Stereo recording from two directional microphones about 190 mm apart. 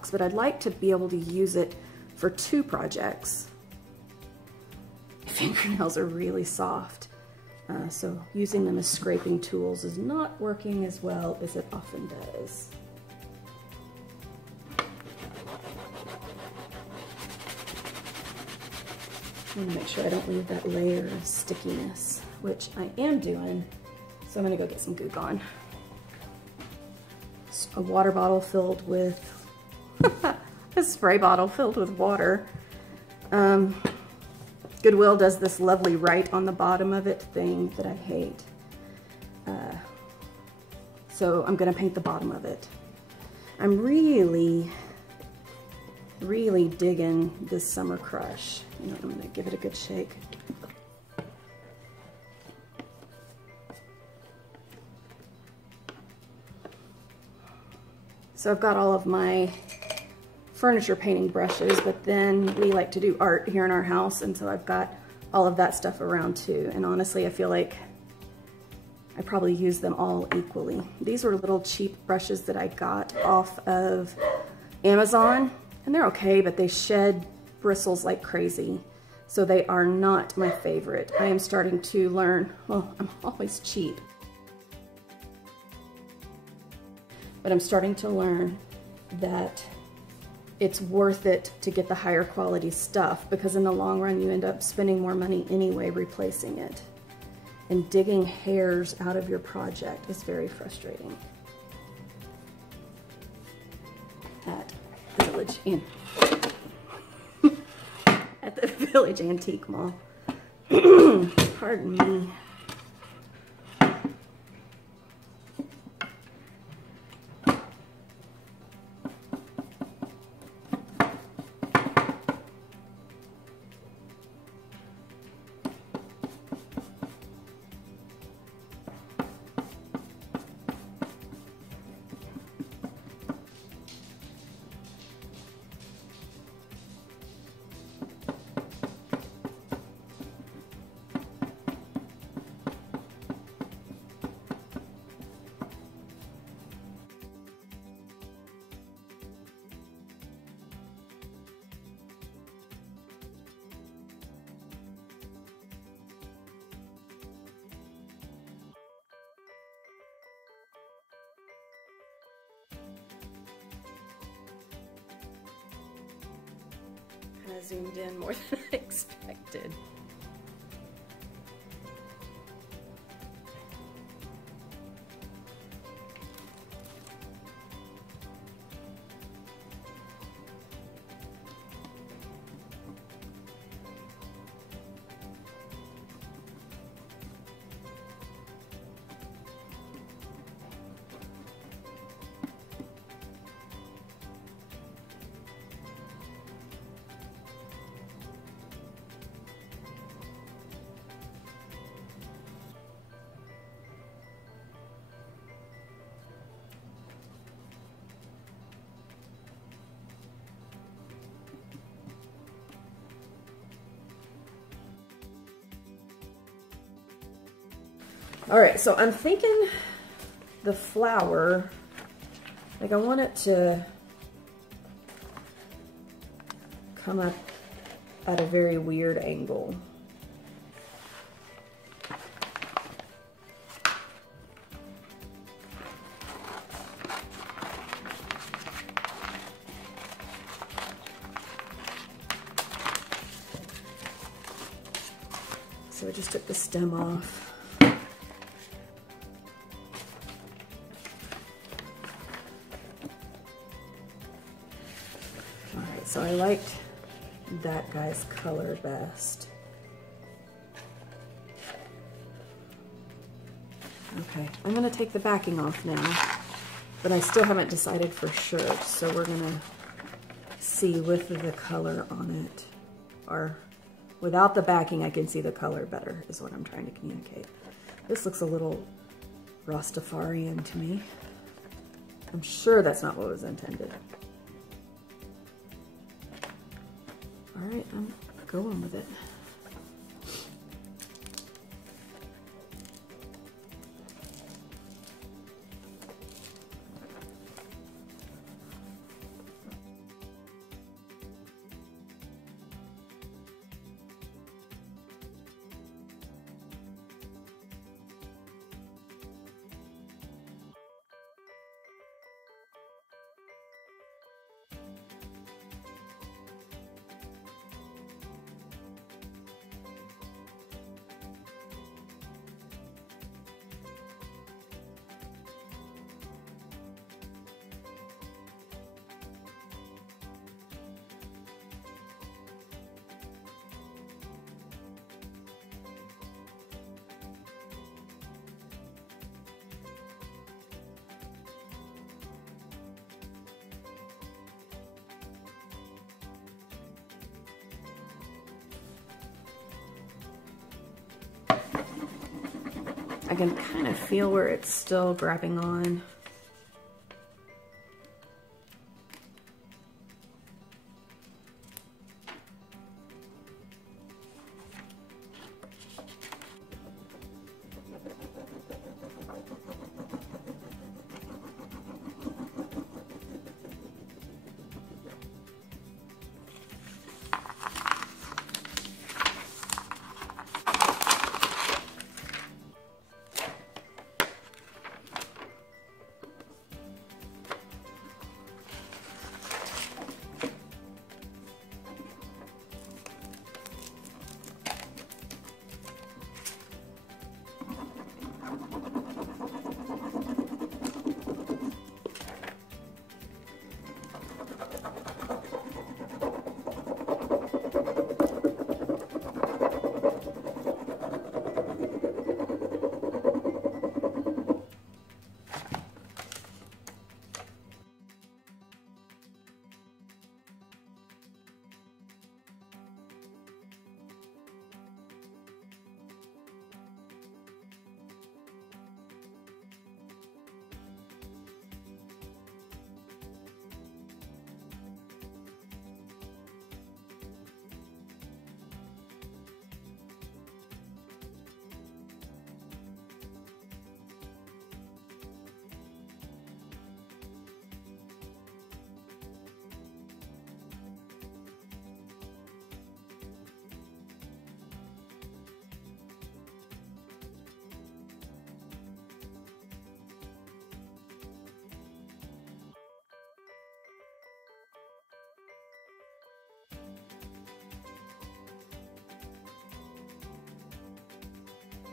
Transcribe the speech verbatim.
but I'd like to be able to use it for two projects. My fingernails are really soft, uh, so using them as scraping tools is not working as well as it often does. I want to make sure I don't leave that layer of stickiness, which I am doing, so I'm going to go get some Goo Gone. A water bottle filled with, a spray bottle filled with water. Um, Goodwill does this lovely right on the bottom of it thing that I hate. Uh, so I'm going to paint the bottom of it. I'm really... really digging this Summer Crush. You know, I'm going to give it a good shake. So I've got all of my furniture painting brushes, but then we like to do art here in our house, and so I've got all of that stuff around too. And honestly, I feel like I probably use them all equally. These were little cheap brushes that I got off of Amazon. And they're okay, but they shed bristles like crazy. So they are not my favorite. I am starting to learn, well, I'm always cheap. But I'm starting to learn that it's worth it to get the higher quality stuff, because in the long run you end up spending more money anyway replacing it. And digging hairs out of your project is very frustrating. At Village in at the Village Antique Mall. Pardon me. Kind of zoomed in more than I expected. All right, so I'm thinking the flower, like I want it to come up at a very weird angle. So I just took the stem off. All right, so I liked that guy's color best. Okay, I'm gonna take the backing off now, but I still haven't decided for sure, so we're gonna see with the color on it, or without the backing I can see the color better is what I'm trying to communicate. This looks a little Rastafarian to me. I'm sure that's not what was intended. All right, I'm going with it. I can kind of feel where it's still grabbing on.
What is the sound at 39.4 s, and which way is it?
Music, 20° right (ahead or behind).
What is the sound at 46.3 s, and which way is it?
Speech, 20° right (ahead or behind).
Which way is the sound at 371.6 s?
Centre (ahead or behind).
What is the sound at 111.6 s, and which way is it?
Speech, 15° right (ahead or behind).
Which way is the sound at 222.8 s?
15° left (ahead or behind).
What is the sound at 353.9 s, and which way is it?
Speech, 5° left (ahead or behind).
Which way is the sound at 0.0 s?
15° right (ahead or behind).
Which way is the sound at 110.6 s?
20° right (ahead or behind).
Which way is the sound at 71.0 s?
15° right (ahead or behind).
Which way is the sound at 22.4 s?
15° right (ahead or behind).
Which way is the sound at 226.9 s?
20° left (ahead or behind).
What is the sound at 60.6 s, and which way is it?
Speech, 20° right (ahead or behind).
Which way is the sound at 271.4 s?
15° left (ahead or behind).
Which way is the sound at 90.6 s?
20° right (ahead or behind).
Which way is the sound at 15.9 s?
Centre (ahead or behind).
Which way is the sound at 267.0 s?
15° left (ahead or behind).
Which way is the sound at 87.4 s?
25° right (ahead or behind).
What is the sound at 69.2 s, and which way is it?
Speech, 10° right (ahead or behind).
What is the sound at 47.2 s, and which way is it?
Speech, 20° right (ahead or behind).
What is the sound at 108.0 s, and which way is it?
Speech, 10° right (ahead or behind).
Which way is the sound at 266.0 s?
Centre (ahead or behind).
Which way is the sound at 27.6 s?
20° right (ahead or behind).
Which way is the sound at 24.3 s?
30° right (ahead or behind).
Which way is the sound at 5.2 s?
25° right (ahead or behind).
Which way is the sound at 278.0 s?
15° left (ahead or behind).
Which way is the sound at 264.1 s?
15° left (ahead or behind).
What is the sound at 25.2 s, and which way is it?
Speech, 5° right (ahead or behind).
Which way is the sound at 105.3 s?
5° left (ahead or behind).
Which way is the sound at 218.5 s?
20° left (ahead or behind).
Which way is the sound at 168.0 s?
Centre (ahead or behind).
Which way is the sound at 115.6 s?
5° right (ahead or behind).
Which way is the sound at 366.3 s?
5° left (ahead or behind).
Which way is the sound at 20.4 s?
20° right (ahead or behind).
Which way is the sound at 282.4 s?
20° left (ahead or behind).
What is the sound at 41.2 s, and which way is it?
Speech, 20° right (ahead or behind).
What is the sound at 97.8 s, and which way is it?
Speech, 20° right (ahead or behind).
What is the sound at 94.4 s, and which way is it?
Speech, 20° right (ahead or behind).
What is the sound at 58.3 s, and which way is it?
Speech, 15° right (ahead or behind).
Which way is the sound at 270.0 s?
15° left (ahead or behind).